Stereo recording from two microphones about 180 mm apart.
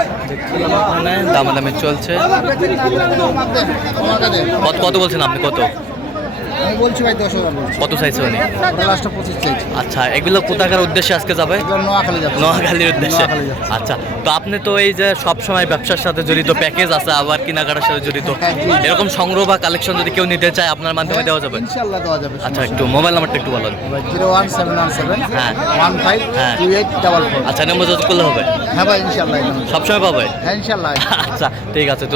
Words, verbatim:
এখানে দামাদামি চলছে। কত কত বলছেন আপনি? কত বলছি ভাই? দশ হাজার। কত চাইছে উনি? পঁচিশ চাইছে। আচ্ছা, এগুলো কোথাকার উদ্দেশ্যে আজকে যাবে? নোয়াখালী যাবে। নোয়াখালীর উদ্দেশ্যে। আচ্ছা, তো আপনি তো এই যে সব সময় ব্যবসার সাথে জড়িত, প্যাকেজ আছে আবার কেনাকাটার সাথে জড়িত, এরকম সংগ্রহ বা কালেকশন যদি কেউ নিতে চায় আপনার মাধ্যমে দেওয়া যাবে? ইনশাআল্লাহ দেওয়া যাবে। আচ্ছা, একটু মোবাইল নাম্বারটা একটু বলুন। Zero one seven one seven হ্যাঁ ওয়ান ফাইভ হ্যাঁ টু এইট ডাবল ফোর। আচ্ছা, নম্বর যোগাযোগ করলে হবে? হ্যাঁ ভাই, ইনশাআল্লাহ সবসময় পাবে। হ্যাঁ ইনশাআল্লাহ। আচ্ছা ঠিক আছে। তো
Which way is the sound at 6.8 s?
70° left (ahead or behind).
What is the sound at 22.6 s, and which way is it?
Speech, 5° left (ahead or behind).